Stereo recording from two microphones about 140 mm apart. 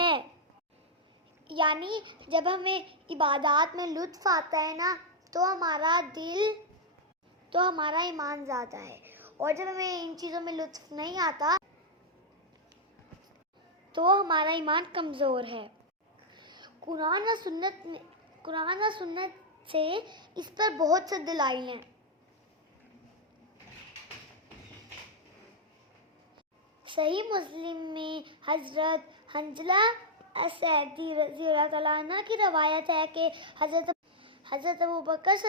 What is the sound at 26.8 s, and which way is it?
A child's voice, 35° right (ahead or behind).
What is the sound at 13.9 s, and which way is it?
A child's voice, 35° right (ahead or behind).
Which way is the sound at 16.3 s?
30° right (ahead or behind).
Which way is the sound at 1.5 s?
35° right (ahead or behind).